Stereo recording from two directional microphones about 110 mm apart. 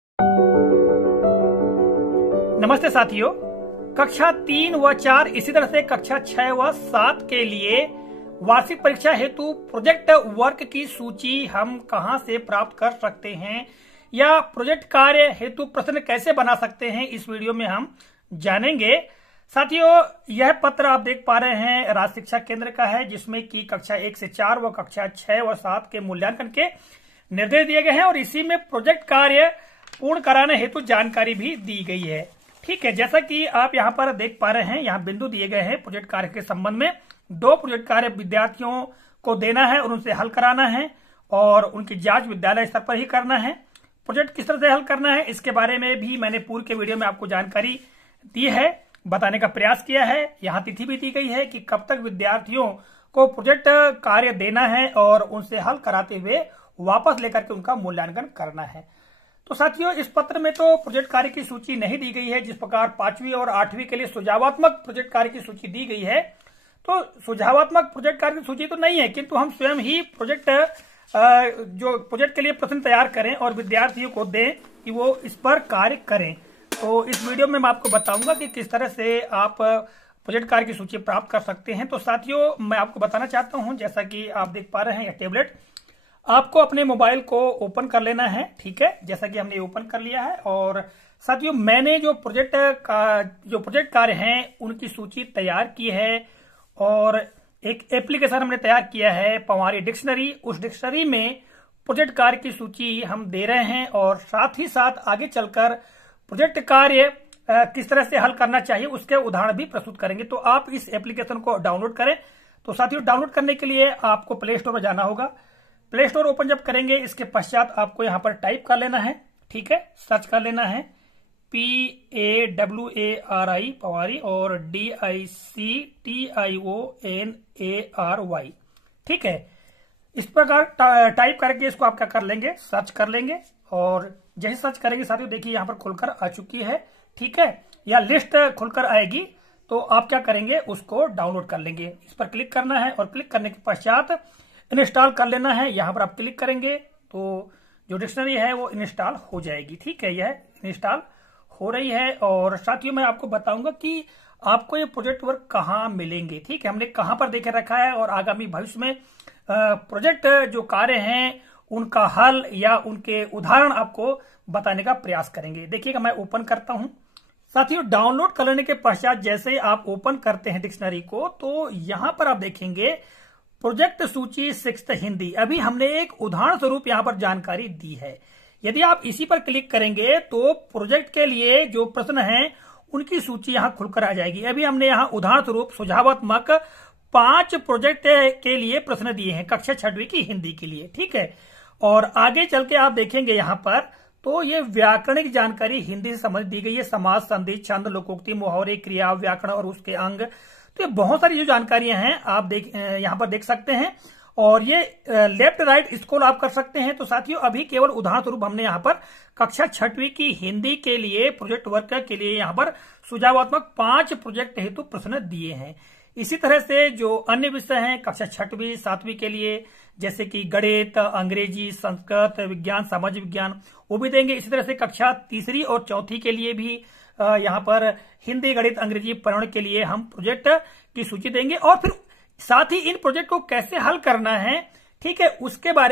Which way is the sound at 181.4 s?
45° right (ahead or behind).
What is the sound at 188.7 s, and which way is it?
Speech, 20° right (ahead or behind).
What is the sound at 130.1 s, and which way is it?
Speech, 40° right (ahead or behind).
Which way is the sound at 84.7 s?
35° right (ahead or behind).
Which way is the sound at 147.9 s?
20° right (ahead or behind).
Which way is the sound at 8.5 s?
15° right (ahead or behind).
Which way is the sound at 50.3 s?
15° right (ahead or behind).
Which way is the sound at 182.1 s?
25° right (ahead or behind).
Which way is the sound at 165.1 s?
30° right (ahead or behind).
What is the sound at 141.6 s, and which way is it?
Speech, 50° right (ahead or behind).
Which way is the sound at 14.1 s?
10° right (ahead or behind).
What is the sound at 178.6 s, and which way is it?
Speech, 40° right (ahead or behind).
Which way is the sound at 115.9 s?
25° right (ahead or behind).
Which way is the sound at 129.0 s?
20° right (ahead or behind).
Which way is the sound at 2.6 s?
10° right (ahead or behind).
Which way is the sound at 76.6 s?
Centre (ahead or behind).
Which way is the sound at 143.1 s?
25° right (ahead or behind).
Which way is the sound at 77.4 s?
25° right (ahead or behind).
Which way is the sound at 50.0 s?
Centre (ahead or behind).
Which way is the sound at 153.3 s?
60° right (ahead or behind).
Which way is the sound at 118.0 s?
45° right (ahead or behind).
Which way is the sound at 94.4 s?
15° right (ahead or behind).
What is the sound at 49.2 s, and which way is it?
Speech, 15° left (ahead or behind).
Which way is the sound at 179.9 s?
25° right (ahead or behind).